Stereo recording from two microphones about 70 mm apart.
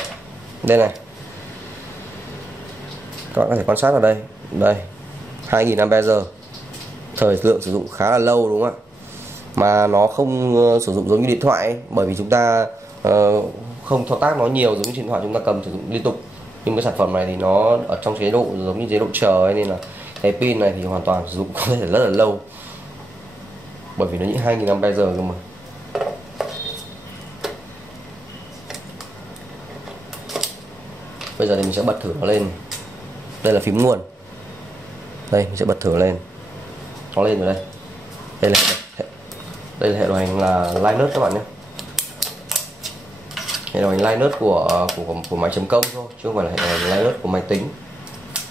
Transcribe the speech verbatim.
Đây này, các bạn có thể quan sát ở đây, đây hai nghìn am pe giờ, thời lượng sử dụng khá là lâu đúng không ạ? Mà nó không uh, sử dụng giống như điện thoại ấy, bởi vì chúng ta uh, không thao tác nó nhiều giống như điện thoại chúng ta cầm sử dụng liên tục. Nhưng cái sản phẩm này thì nó ở trong chế độ giống như chế độ chờ ấy, nên là cái pin này thì hoàn toàn sử dụng có thể rất là lâu, bởi vì nó những hai nghìn am pe giờ cơ mà. Bây giờ thì mình sẽ bật thử nó lên. Đây là phím nguồn. Đây mình sẽ bật thử lên. Nó lên rồi đây. Đây là hệ, đây là hệ điều hành là Linux các bạn nhé. Hệ điều hành Linux của của của, của máy chấm công thôi, chứ không phải là hệ điều hành Linux của máy tính.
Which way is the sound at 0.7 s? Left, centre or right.
Right.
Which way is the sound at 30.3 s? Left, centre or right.
Centre.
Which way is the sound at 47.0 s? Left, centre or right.
Centre.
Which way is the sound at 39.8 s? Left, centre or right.
Right.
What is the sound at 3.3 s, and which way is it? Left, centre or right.
Speech, right.